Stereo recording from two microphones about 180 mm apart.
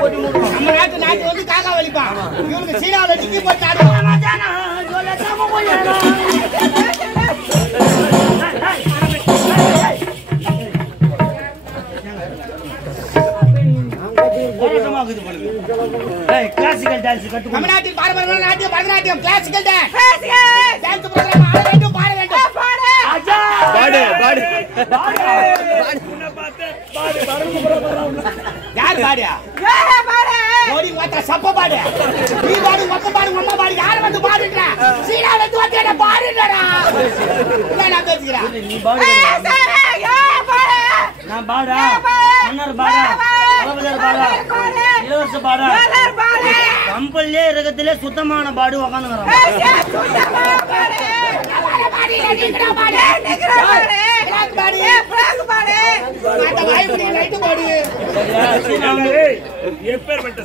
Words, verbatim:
நம்ம நாட்டு நாட்டு வந்து காக்கா வலிப்பான் இவனுக்கு சீனாவில் டிக்கி போட்டு ஆடுவான் கிளாசிக்கல் டான்ஸ் கட்டு தமிழ்நாட்டில் பாரம்பரிய நாட்டியம் Bharatanatyam classical dance dance program ஆட வேண்டும் பாட வேண்டும் பாடு ஆஜா பாடு பாடு பாடு உன்னை பார்த்து பாடு பாடு ப்ரோகிராம் யார் பாடியா யாரே பாடு ஓடி வாடா சப்ப பாடு நீ பாடு மொத்த பாடு அம்மா பாடு யார் வந்து பாடுறா சீனா வந்து வந்து பாடுறடா நான் பேசுறேன் நீ பாடு யா பாடு நான் பாடா மன்னர் பாடா அவதர் பாடா இலவச பாடா கம்பல்லே ரகத்திலே சுத்தமான பாடு உட்கார்ந்துங்கறான் சுத்தமான பாடு அவர பாடி நிக்கற பாடு நிக்கற பாடு பிளாக் பாடு பிளாக் பாடு மாட்ட வாய் புடி லைட் பாடு எப்பேர்மட்ட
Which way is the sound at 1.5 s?
20° left (ahead or behind).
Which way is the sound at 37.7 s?
20° left (ahead or behind).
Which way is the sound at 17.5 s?
20° left (ahead or behind).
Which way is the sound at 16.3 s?
5° right (ahead or behind).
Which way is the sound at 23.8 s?
50° right (ahead or behind).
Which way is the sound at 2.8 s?
20° left (ahead or behind).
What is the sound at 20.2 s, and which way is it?
Music, 5° left (ahead or behind).